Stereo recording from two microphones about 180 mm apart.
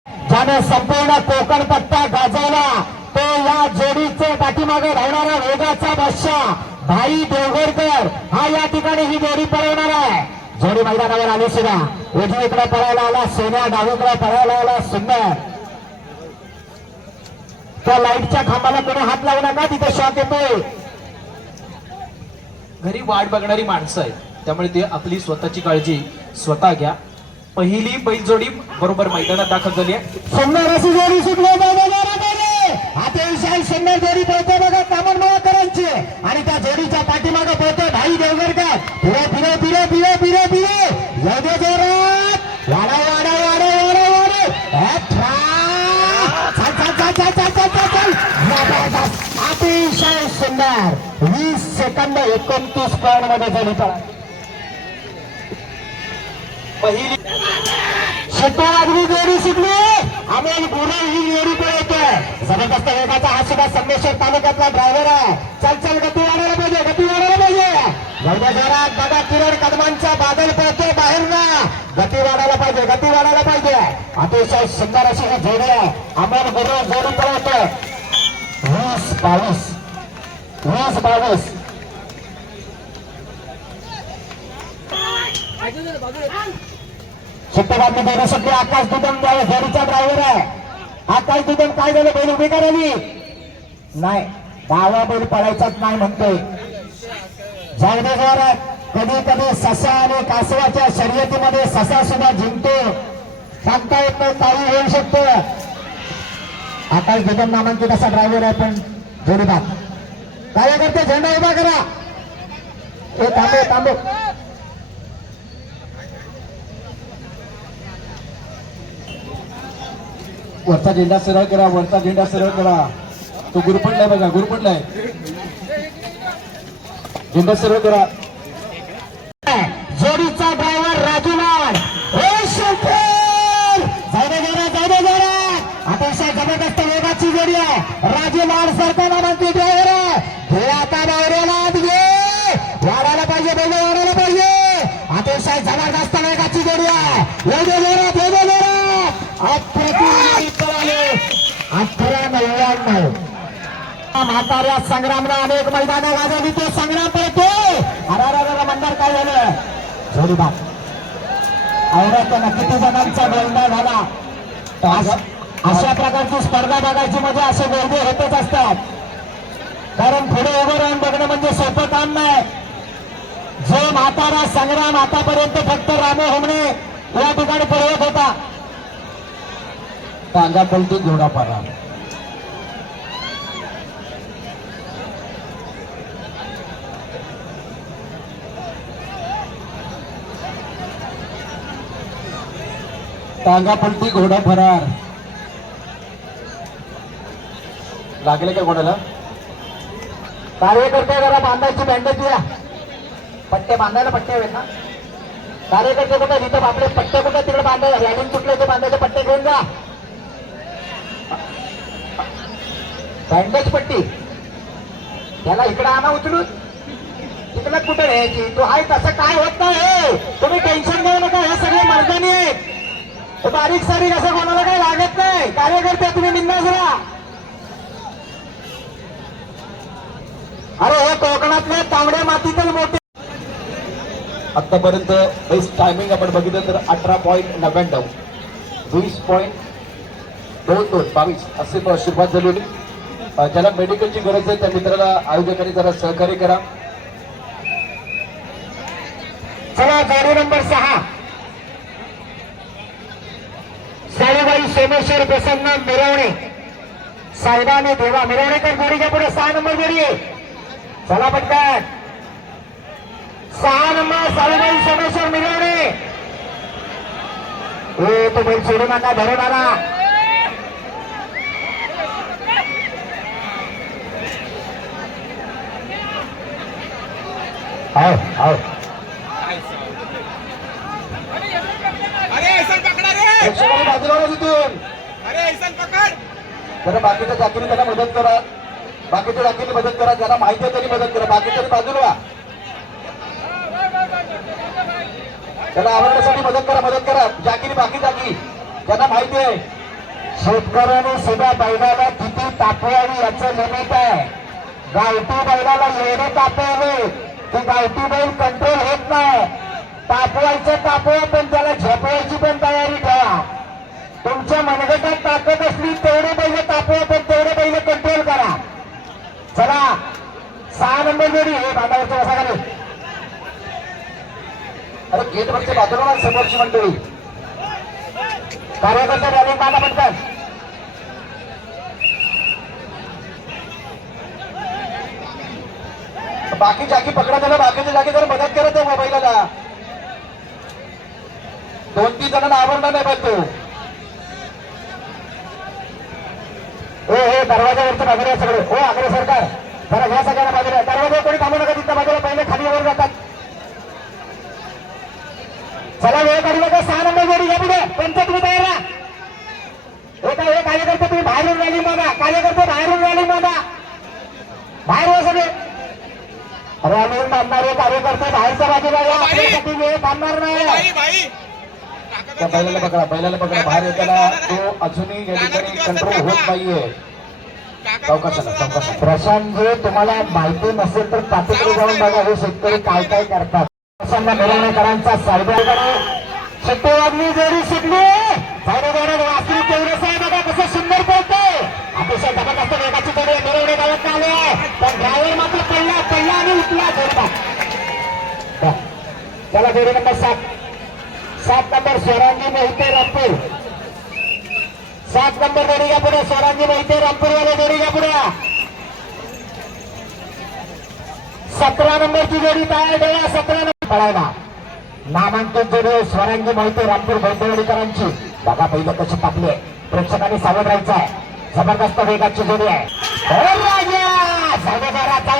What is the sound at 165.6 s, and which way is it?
Speech, 25° left (ahead or behind).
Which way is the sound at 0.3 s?
Centre (ahead or behind).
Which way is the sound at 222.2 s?
15° left (ahead or behind).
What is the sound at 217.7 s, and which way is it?
Speech, 25° left (ahead or behind).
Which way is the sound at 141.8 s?
65° left (ahead or behind).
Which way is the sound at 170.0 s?
30° left (ahead or behind).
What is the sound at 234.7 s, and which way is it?
A man's voice, 35° left (ahead or behind).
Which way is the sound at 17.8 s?
Centre (ahead or behind).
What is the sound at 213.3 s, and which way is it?
Speech, 25° left (ahead or behind).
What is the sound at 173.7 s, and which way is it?
A man's voice, 30° left (ahead or behind).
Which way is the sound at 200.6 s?
15° left (ahead or behind).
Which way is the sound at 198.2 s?
10° left (ahead or behind).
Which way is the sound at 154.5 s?
Centre (ahead or behind).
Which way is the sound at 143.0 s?
70° left (ahead or behind).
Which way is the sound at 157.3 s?
35° left (ahead or behind).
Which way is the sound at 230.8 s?
15° left (ahead or behind).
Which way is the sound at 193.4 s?
30° left (ahead or behind).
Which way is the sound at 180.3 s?
25° left (ahead or behind).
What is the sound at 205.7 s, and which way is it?
Speech, 25° left (ahead or behind).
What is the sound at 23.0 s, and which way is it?
A man's voice, centre (ahead or behind).